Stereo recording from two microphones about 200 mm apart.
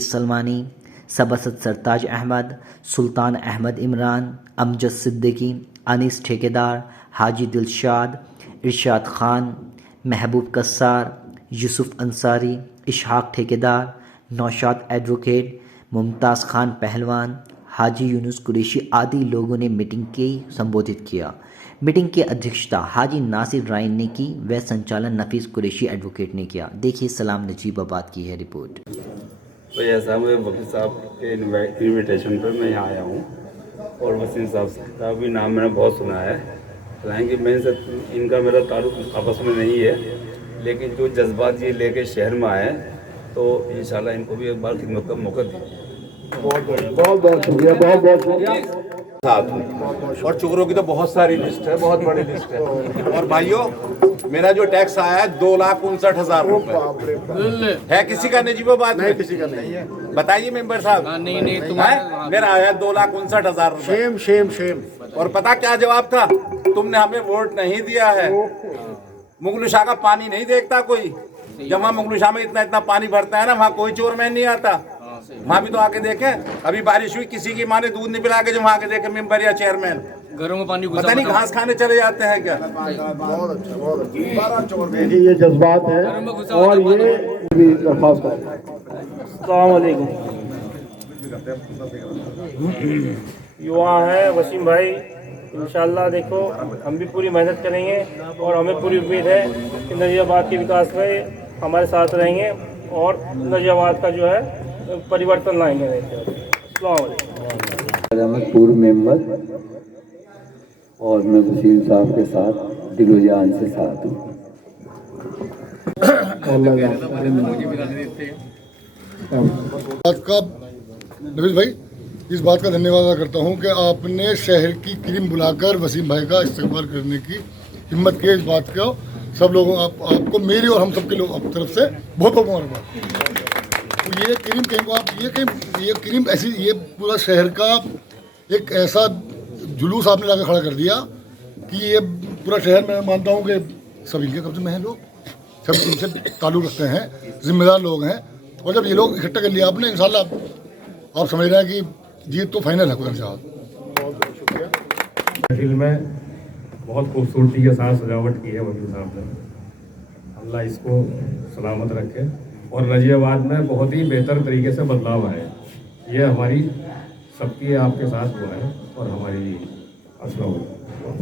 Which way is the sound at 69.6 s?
10° right (ahead or behind).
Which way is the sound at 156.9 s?
15° left (ahead or behind).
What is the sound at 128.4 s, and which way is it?
A man's voice, 10° left (ahead or behind).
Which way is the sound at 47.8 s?
50° right (ahead or behind).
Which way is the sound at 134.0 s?
10° right (ahead or behind).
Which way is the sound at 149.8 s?
15° left (ahead or behind).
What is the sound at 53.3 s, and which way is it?
A man's voice, centre (ahead or behind).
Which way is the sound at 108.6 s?
30° right (ahead or behind).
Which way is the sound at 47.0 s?
30° right (ahead or behind).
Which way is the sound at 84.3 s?
30° left (ahead or behind).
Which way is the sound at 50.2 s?
Centre (ahead or behind).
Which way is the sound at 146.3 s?
15° left (ahead or behind).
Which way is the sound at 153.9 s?
10° right (ahead or behind).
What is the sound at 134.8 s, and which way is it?
A man's voice, 10° left (ahead or behind).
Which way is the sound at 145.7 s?
45° left (ahead or behind).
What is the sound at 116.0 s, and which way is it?
Speech, 20° right (ahead or behind).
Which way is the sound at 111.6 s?
30° right (ahead or behind).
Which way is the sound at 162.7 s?
15° left (ahead or behind).